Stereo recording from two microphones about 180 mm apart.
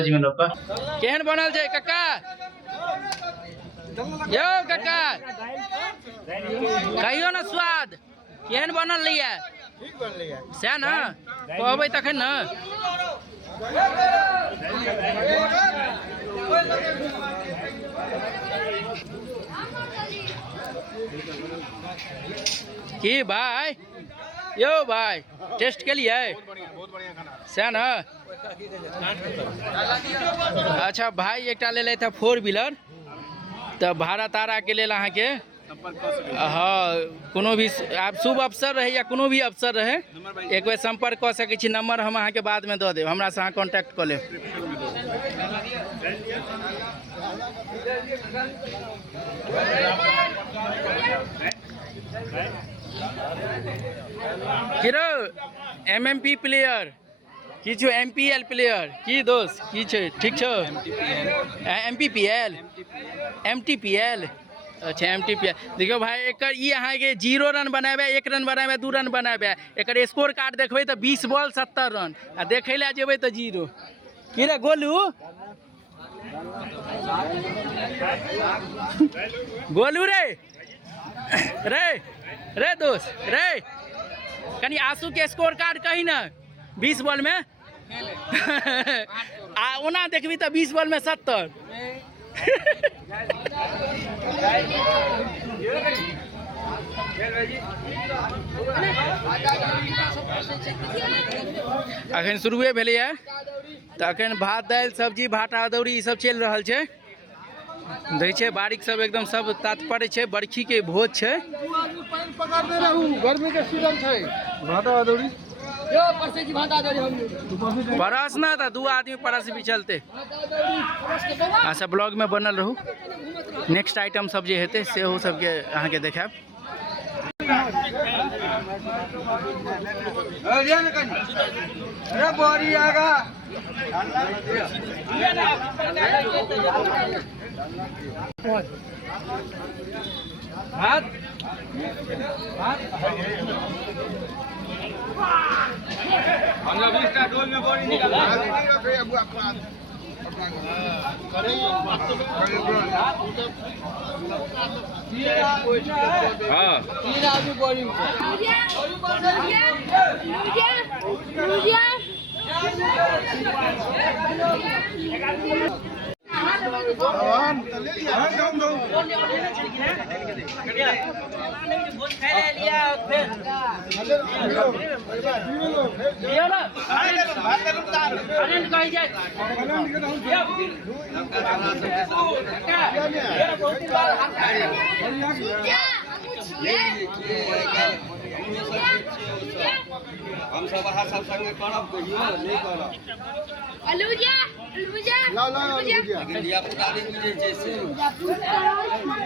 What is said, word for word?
केहन बनल छै कक्का यो कक्का कहियो ना स्वाद केहन बनल लिया ठीक बनल है सै ना कहबै तखन ना की भाई यो भाई टेस्ट के लिए बहुत बढ़िया खाना सै ना अच्छा भाई एक ले ले था फोर व्हीलर तो भाड़ा तारा के लेल अहाँ के हाँ कोनो भी आप शुभ अवसर रहे या कोनो भी अवसर रहे एक बेर संपर्क कर सकै छी नंबर हम अहाँ के बाद में दऽ देब हमरा से अहाँ कांटेक्ट कर लेब किरो एमएमपी प्लेयर की छो एमपीएल प्लेयर की दोस्त की छे ठीक छो एमपीपीएल एमटीपीएल अच्छा एमटीपीएल देखियो भाई एकर ई अहाँ के जीरो रन बनाबे एक रन बनाबे दू रन बनाबे एकर स्कोर कार्ड देखबे तो बीस बॉल सत्तर रन आ देखे ला जेबे तो जीरो की रे गोलू गोलू रे रे रे दोस्त रे कनी आंसू के स्कोर कार्ड कही ना बीस बॉल में आ ओना देखबी तो बीस बॉल में सत्तर अखन शुरुए भेलै है तो अखन भात दाल सब्जी भाटा अदौरी सब चल रहा है देख छे बारीक सब एकदम सब तात्पर्य छे बरखी के भोज छे गर्मी के सीजन छे भाटा अदौरी यो परसे की भाटा अदौरी हम परस ना था दो आदमी परस भी चलते अच्छा ब्लॉग में बनल रहू नेक्स्ट आइटम सब जे हेते से हो सब के अहाँ के देखाब अरे बोरी आगा भात भात हमरा बीस का डोल में बोरी निकाल हाँ हम सब बाहर सब संग करब कहियो नहीं करब अलुजिया अलुजिया ला ला अलुजिया लिया पुता दिन जे छै से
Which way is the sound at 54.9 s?
10° left (ahead or behind).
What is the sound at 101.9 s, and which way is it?
Speech, 5° left (ahead or behind).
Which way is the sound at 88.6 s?
5° left (ahead or behind).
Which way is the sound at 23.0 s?
5° left (ahead or behind).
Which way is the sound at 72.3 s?
10° left (ahead or behind).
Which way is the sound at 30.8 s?
5° left (ahead or behind).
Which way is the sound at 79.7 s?
5° left (ahead or behind).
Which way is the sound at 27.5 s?
Centre (ahead or behind).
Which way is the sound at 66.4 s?
Centre (ahead or behind).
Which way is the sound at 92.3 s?
5° left (ahead or behind).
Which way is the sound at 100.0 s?
70° left (ahead or behind).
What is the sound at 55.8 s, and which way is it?
Speech, 10° left (ahead or behind).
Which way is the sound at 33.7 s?
Centre (ahead or behind).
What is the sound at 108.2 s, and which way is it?
Speech, 10° left (ahead or behind).